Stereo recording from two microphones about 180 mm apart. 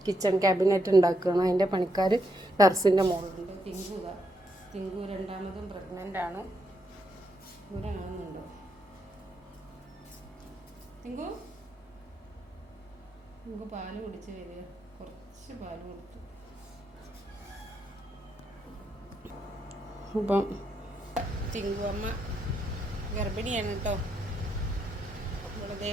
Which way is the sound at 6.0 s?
10° right (ahead or behind).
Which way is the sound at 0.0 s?
20° right (ahead or behind).